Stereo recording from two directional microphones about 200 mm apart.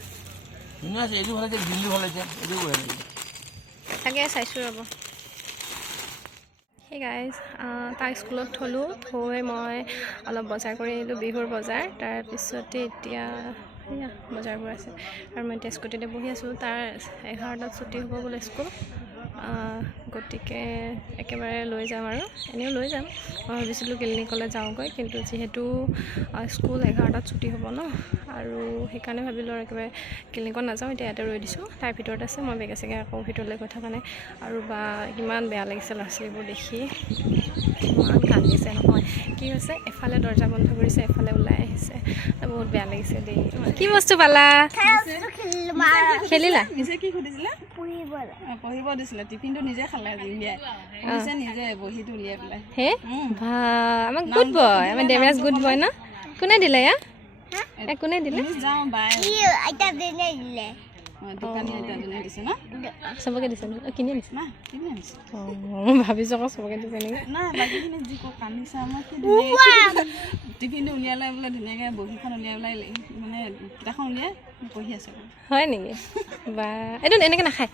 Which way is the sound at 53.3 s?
5° left (ahead or behind).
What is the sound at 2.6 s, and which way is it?
A man's voice, 15° left (ahead or behind).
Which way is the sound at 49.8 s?
35° right (ahead or behind).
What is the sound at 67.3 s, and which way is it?
A woman's voice, 20° right (ahead or behind).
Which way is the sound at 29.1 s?
Centre (ahead or behind).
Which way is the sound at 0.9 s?
20° left (ahead or behind).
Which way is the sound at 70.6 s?
20° right (ahead or behind).